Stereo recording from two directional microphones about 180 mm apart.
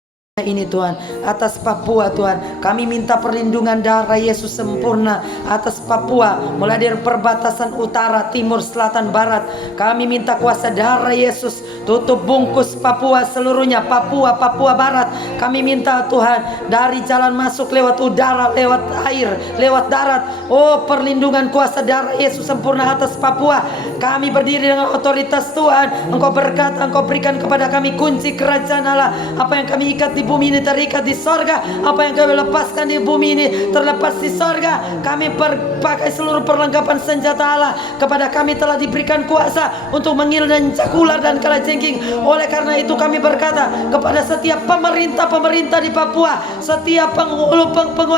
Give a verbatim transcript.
ini Tuhan, atas Papua Tuhan, kami minta perlindungan darah Yesus sempurna atas Papua, mulai dari perbatasan utara, timur, selatan, barat. Kami minta kuasa darah Yesus tutup bungkus Papua seluruhnya, Papua, Papua Barat. Kami minta Tuhan, dari jalan masuk lewat udara, lewat air, lewat darat, oh perlindungan kuasa darah Yesus sempurna atas Papua. Kami berdiri dengan otoritas Tuhan. Engkau berkata, Engkau berikan kepada kami kunci kerajaan Allah. Apa yang kami ikat di bumi ini terikat di sorga, apa yang kami lepaskan di bumi ini terlepas di sorga. Kami pakai seluruh perlengkapan senjata Allah. Kepada kami telah diberikan kuasa untuk menginjak ular dan kalajengking. Oleh karena itu kami berkata kepada setiap pemerintah-pemerintah di Papua, setiap penguasa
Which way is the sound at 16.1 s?
25° left (ahead or behind).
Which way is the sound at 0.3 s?
25° left (ahead or behind).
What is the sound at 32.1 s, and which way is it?
A man's voice, 25° left (ahead or behind).